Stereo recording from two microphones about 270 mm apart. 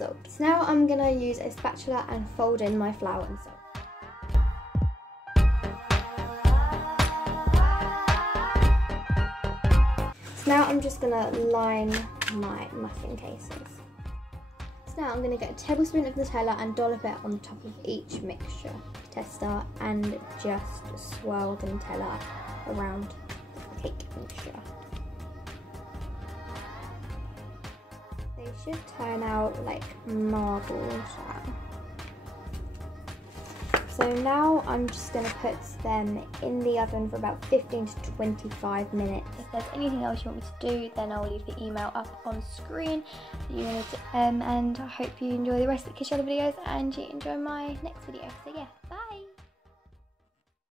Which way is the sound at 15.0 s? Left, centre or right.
Centre.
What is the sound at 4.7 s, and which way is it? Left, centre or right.
Music, centre.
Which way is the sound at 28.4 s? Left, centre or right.
Centre.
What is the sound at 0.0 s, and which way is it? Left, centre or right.
A woman's voice, centre.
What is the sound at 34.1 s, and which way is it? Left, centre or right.
Speech, centre.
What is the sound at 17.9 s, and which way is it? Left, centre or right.
A woman's voice, centre.